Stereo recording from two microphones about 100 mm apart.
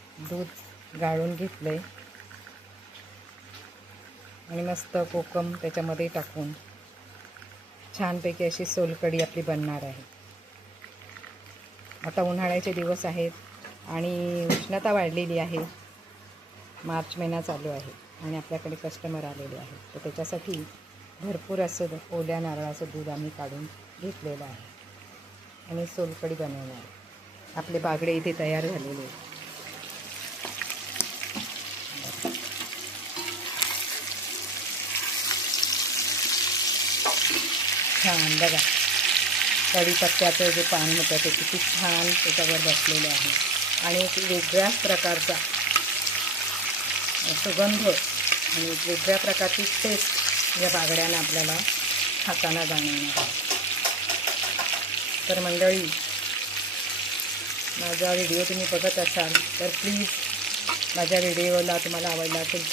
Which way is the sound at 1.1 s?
Centre (ahead or behind).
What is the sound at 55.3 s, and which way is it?
Frying, 5° right (ahead or behind).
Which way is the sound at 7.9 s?
5° right (ahead or behind).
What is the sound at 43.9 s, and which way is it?
Frying, 15° right (ahead or behind).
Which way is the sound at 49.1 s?
15° right (ahead or behind).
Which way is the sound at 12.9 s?
10° right (ahead or behind).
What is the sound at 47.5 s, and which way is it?
Frying, 10° right (ahead or behind).